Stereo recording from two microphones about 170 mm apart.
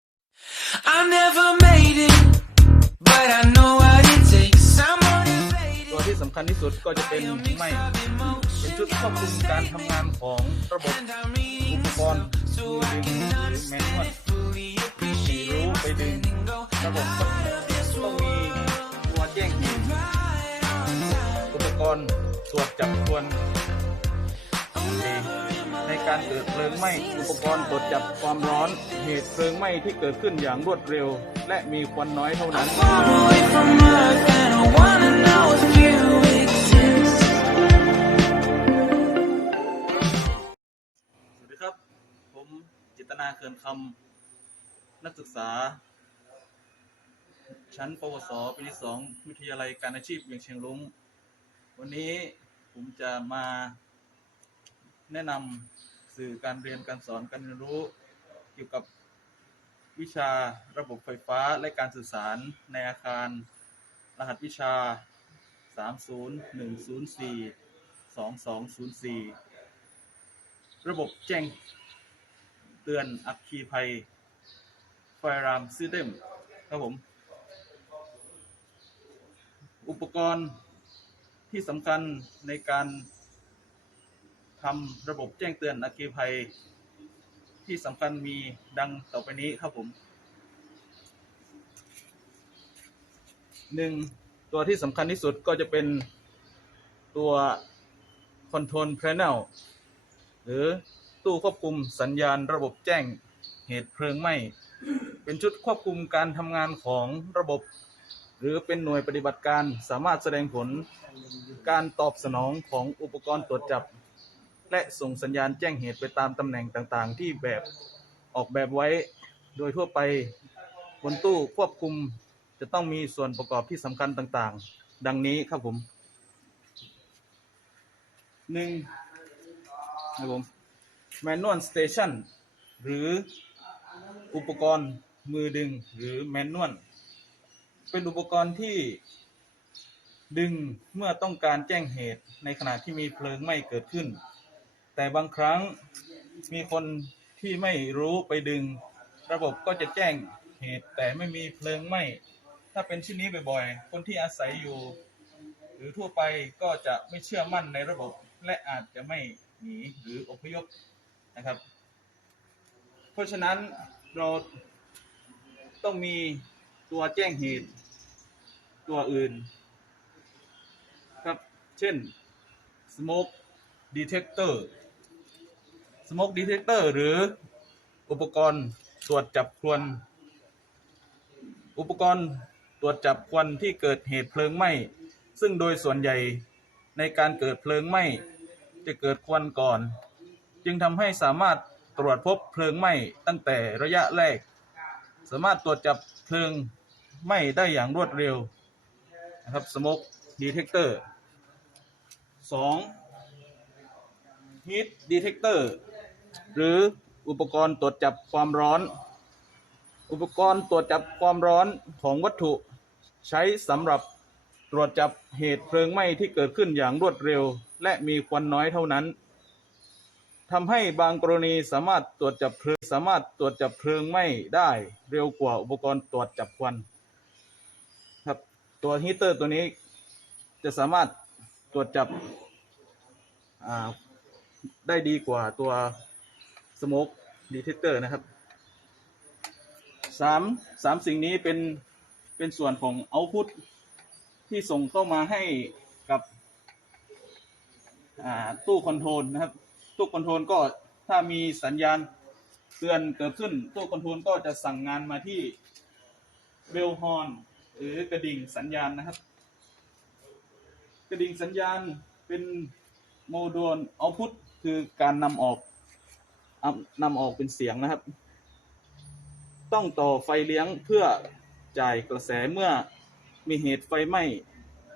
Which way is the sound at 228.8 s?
15° right (ahead or behind).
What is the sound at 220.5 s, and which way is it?
A man's voice, 10° right (ahead or behind).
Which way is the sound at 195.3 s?
5° right (ahead or behind).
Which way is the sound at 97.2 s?
5° right (ahead or behind).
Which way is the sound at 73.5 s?
5° left (ahead or behind).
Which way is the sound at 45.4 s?
5° left (ahead or behind).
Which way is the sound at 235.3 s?
10° right (ahead or behind).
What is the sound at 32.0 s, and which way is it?
Speech, centre (ahead or behind).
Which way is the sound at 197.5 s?
15° right (ahead or behind).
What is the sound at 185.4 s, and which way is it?
A man's voice, 15° right (ahead or behind).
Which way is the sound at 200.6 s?
10° right (ahead or behind).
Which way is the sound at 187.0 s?
5° right (ahead or behind).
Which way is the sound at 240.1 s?
15° right (ahead or behind).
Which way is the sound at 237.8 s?
5° right (ahead or behind).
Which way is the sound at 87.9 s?
5° left (ahead or behind).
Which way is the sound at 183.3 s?
Centre (ahead or behind).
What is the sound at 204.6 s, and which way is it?
A man's voice, centre (ahead or behind).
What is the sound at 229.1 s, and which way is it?
Speech, 15° right (ahead or behind).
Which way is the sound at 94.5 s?
Centre (ahead or behind).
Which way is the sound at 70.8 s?
5° left (ahead or behind).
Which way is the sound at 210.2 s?
5° right (ahead or behind).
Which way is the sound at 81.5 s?
5° left (ahead or behind).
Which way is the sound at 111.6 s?
5° right (ahead or behind).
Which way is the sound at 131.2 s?
5° left (ahead or behind).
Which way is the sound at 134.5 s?
15° left (ahead or behind).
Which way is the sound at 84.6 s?
5° left (ahead or behind).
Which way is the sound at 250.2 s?
Centre (ahead or behind).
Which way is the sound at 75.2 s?
5° left (ahead or behind).